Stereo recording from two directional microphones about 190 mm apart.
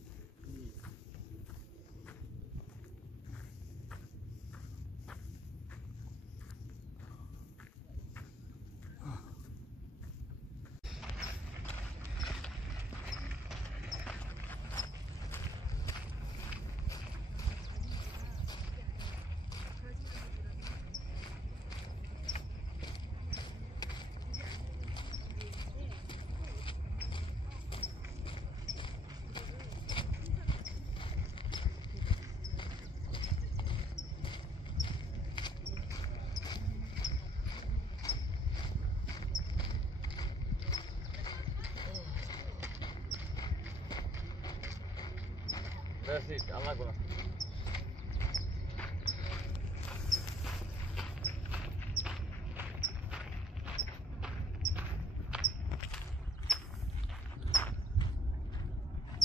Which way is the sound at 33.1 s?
25° left (ahead or behind).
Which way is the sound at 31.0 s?
25° left (ahead or behind).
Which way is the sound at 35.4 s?
25° left (ahead or behind).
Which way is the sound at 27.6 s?
30° left (ahead or behind).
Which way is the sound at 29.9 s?
25° left (ahead or behind).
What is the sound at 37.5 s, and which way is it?
Boat, 25° left (ahead or behind).